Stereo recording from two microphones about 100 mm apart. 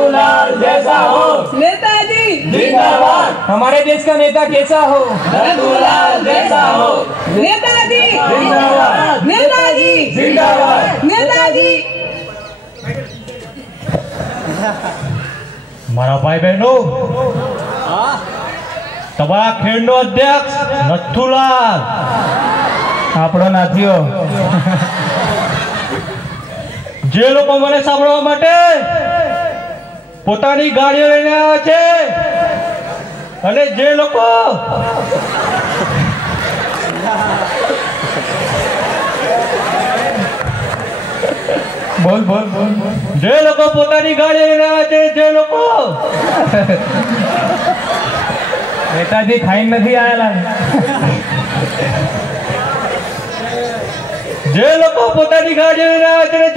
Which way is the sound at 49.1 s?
15° left (ahead or behind).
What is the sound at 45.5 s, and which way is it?
A man's voice, 15° left (ahead or behind).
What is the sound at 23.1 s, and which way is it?
A man's voice, 20° left (ahead or behind).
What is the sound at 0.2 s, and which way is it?
Music, 15° right (ahead or behind).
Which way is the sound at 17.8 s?
50° right (ahead or behind).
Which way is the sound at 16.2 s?
20° left (ahead or behind).